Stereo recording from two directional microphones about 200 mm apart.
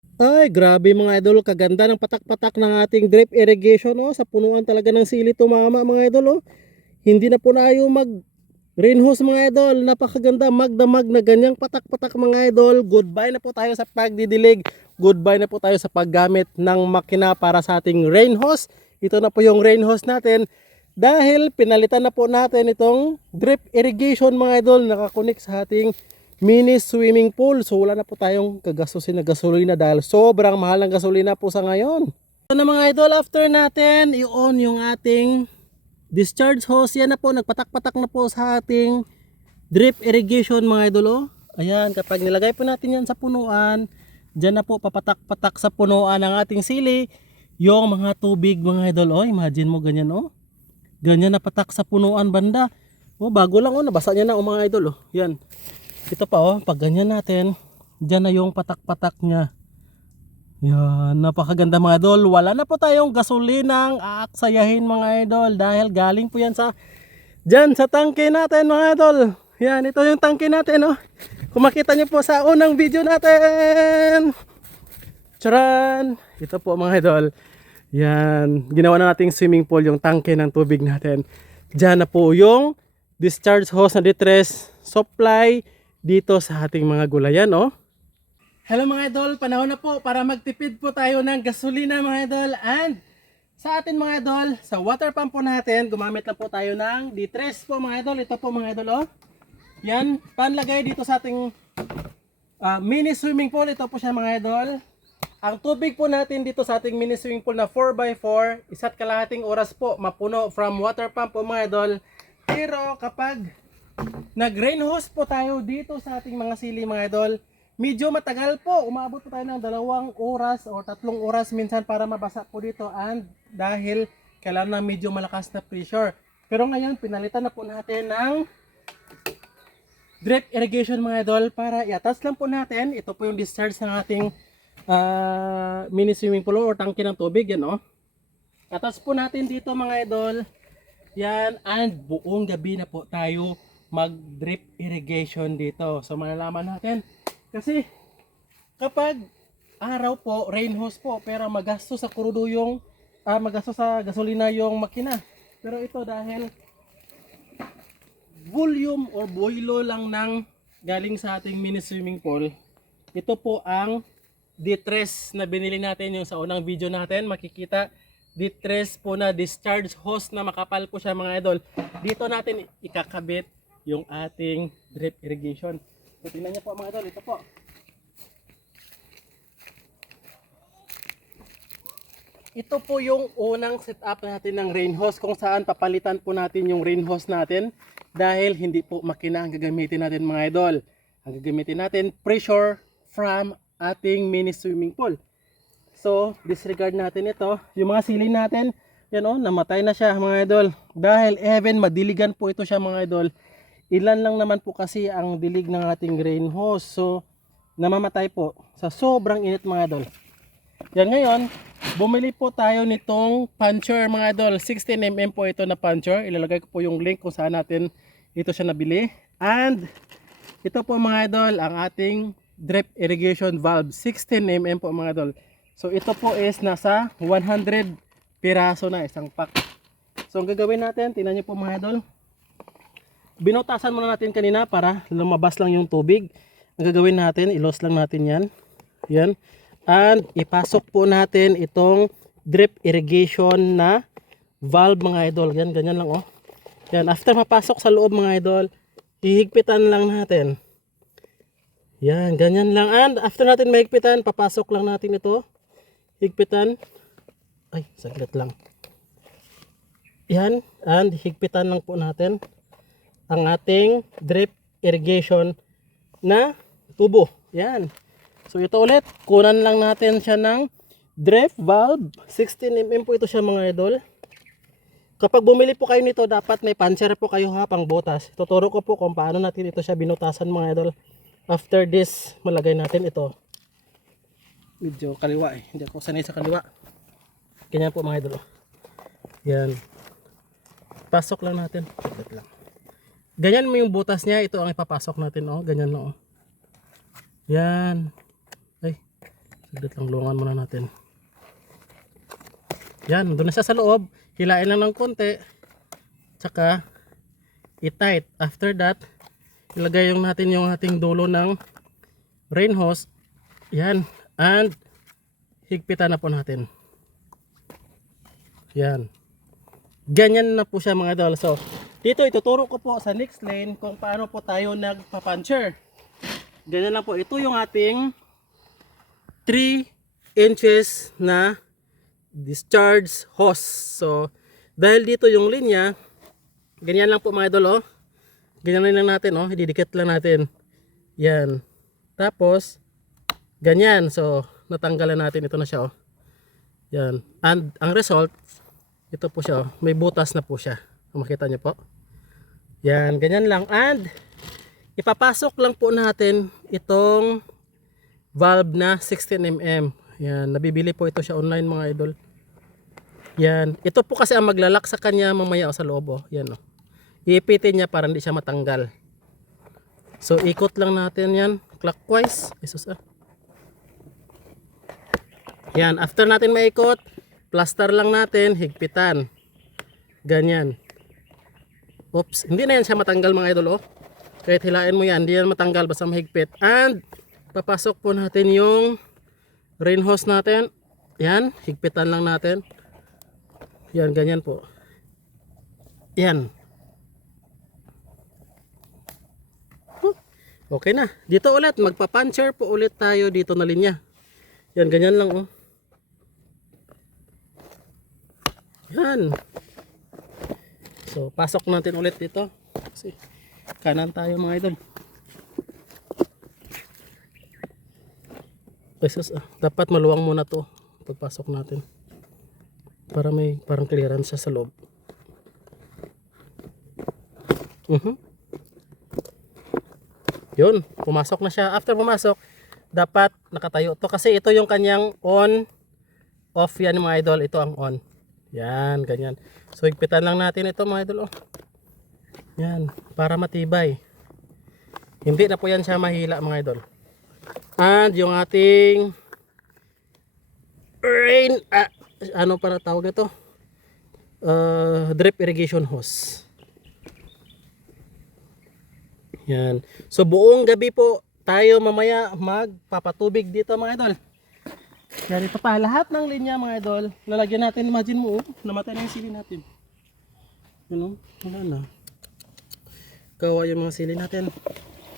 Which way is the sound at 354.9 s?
60° left (ahead or behind).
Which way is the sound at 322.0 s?
30° left (ahead or behind).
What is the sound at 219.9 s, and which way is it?
Crumpling, 15° right (ahead or behind).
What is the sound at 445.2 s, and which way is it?
Speech, 60° left (ahead or behind).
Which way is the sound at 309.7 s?
50° left (ahead or behind).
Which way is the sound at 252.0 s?
45° left (ahead or behind).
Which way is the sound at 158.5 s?
15° left (ahead or behind).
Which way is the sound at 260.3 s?
45° left (ahead or behind).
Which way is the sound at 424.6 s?
20° left (ahead or behind).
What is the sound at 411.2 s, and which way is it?
Speech, 55° left (ahead or behind).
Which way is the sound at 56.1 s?
50° right (ahead or behind).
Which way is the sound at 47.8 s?
35° left (ahead or behind).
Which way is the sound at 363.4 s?
60° left (ahead or behind).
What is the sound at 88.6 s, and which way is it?
Speech, 20° left (ahead or behind).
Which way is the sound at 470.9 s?
30° left (ahead or behind).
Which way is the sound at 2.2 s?
30° left (ahead or behind).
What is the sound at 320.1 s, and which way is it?
Speech, 50° left (ahead or behind).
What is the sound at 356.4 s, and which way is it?
Speech, 60° left (ahead or behind).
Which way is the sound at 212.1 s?
20° left (ahead or behind).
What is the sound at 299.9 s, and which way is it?
Speech, 50° left (ahead or behind).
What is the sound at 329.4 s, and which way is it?
Speech, 45° left (ahead or behind).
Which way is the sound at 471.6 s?
50° left (ahead or behind).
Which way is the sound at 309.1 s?
30° left (ahead or behind).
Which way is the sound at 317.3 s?
30° left (ahead or behind).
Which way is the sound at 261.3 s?
40° left (ahead or behind).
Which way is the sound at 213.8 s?
25° left (ahead or behind).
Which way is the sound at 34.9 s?
70° left (ahead or behind).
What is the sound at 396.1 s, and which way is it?
Speech, 55° left (ahead or behind).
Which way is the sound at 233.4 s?
25° left (ahead or behind).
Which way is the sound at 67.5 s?
5° left (ahead or behind).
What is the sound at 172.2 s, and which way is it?
Speech, 25° left (ahead or behind).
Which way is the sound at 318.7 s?
50° left (ahead or behind).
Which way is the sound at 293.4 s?
50° left (ahead or behind).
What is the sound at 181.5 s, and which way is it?
Crumpling, 55° right (ahead or behind).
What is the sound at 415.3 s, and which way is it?
Walk, 40° right (ahead or behind).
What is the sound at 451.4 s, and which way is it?
Speech, 60° left (ahead or behind).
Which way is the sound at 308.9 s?
55° left (ahead or behind).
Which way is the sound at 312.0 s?
45° left (ahead or behind).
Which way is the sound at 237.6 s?
40° left (ahead or behind).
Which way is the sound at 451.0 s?
60° left (ahead or behind).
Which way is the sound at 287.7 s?
30° left (ahead or behind).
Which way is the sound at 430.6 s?
55° left (ahead or behind).